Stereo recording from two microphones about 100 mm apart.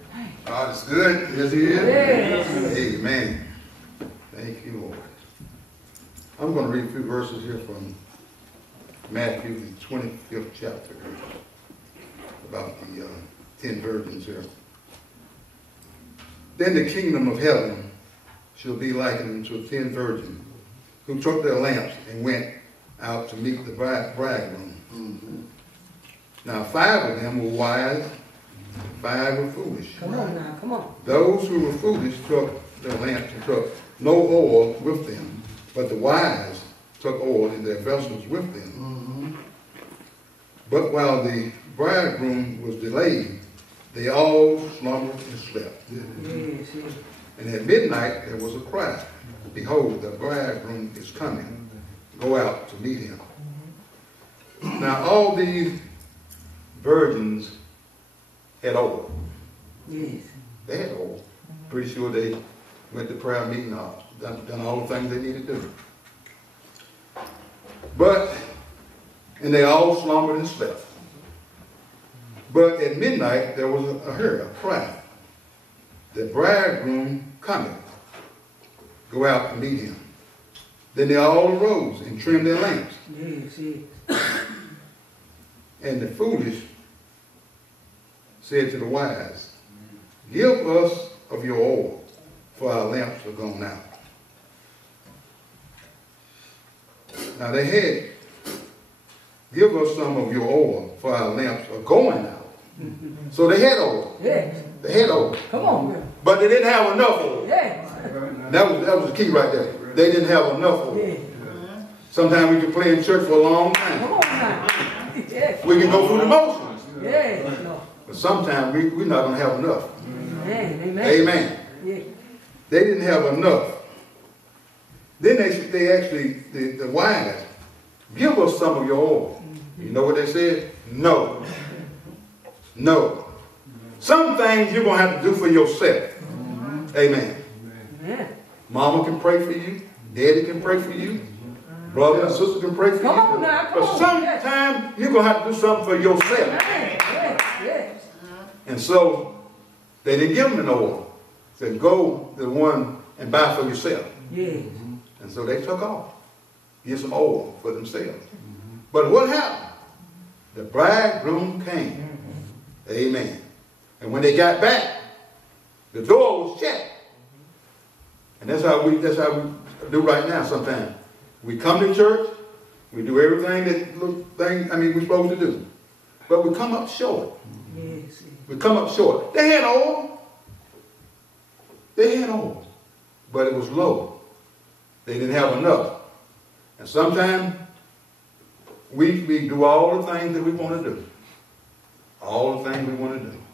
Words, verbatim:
God is good. Yes, he is. Yes. Amen. Thank you, Lord. I'm going to read a few verses here from Matthew, the twenty-fifth chapter, about the uh, ten virgins here. Then the kingdom of heaven shall be likened to ten virgins who took their lamps and went out to meet the bridegroom. Mm-hmm. Now five of them were wise, and five were foolish. Come on now, come on. Those who were foolish took their lamps and took no oil with them, but the wise took oil in their vessels with them. Mm-hmm. But while the bridegroom was delayed, they all slumbered and slept. Yes, yes. And at midnight there was a cry, behold, the bridegroom is coming. Go out to meet him. Mm-hmm. Now all these virgins had oil. Yes. They had oil. Pretty sure they went to prayer meeting, uh, done, done all the things they needed to do. But, and they all slumbered and slept. But at midnight there was a, a heard, a cry, the bridegroom cometh. Go out to meet him. Then they all arose and trimmed their lamps. Yes, yes. And the foolish said to the wise, give us of your oil, for our lamps are gone out. Now they had, give us some of your oil, for our lamps are going out. So they had oil. Yes. They had oil. Come on. But they didn't have enough oil. Yes. That was, that was the key right there. They didn't have enough oil. Yes. Sometimes we can play in church for a long time. Come on now. Yes. We can go through the motions. Yes. But sometimes we, we're not going to have enough. Amen. Amen. Amen. Yes. They didn't have enough. Then they, they actually, the, the wise, give us some of your oil. Mm-hmm. You know what they said? No. No. Some things you're going to have to do for yourself. Mm-hmm. Amen. Amen. Mama can pray for you. Daddy can pray for you. Brother and sister can pray for come you. On now, come but sometimes yes. you're going to have to do something for yourself. Yes, yes. And so they didn't give them an oil. They said, go to the one and buy for yourself. Yes. And so they took off. Get some oil for themselves. Mm-hmm. But what happened? The bridegroom came. Mm-hmm. Amen. And when they got back, the door was shut. And that's how we that's how we do right now sometimes. We come to church, we do everything that look thing I mean we're supposed to do. But we come up short. Yes. We come up short. They had oil. They had oil. But it was low. They didn't have enough. And sometimes we, we do all the things that we want to do. All the things we want to do.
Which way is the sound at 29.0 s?
15° right (ahead or behind).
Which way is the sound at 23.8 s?
15° right (ahead or behind).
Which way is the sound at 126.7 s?
10° right (ahead or behind).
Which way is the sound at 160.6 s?
10° right (ahead or behind).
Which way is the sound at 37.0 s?
15° right (ahead or behind).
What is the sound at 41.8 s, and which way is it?
A man's voice, 15° left (ahead or behind).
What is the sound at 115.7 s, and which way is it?
A man's voice, 15° right (ahead or behind).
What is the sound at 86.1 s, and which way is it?
Speech, 10° right (ahead or behind).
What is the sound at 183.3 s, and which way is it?
Speech, 10° right (ahead or behind).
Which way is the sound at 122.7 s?
5° right (ahead or behind).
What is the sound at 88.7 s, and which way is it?
Speech, 15° right (ahead or behind).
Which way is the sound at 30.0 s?
70° right (ahead or behind).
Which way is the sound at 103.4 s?
20° right (ahead or behind).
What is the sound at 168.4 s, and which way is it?
A man's voice, 10° right (ahead or behind).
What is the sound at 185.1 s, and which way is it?
Speech, 10° right (ahead or behind).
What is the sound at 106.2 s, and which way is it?
A man's voice, 5° right (ahead or behind).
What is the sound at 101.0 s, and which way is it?
Speech, 10° right (ahead or behind).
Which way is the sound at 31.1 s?
15° right (ahead or behind).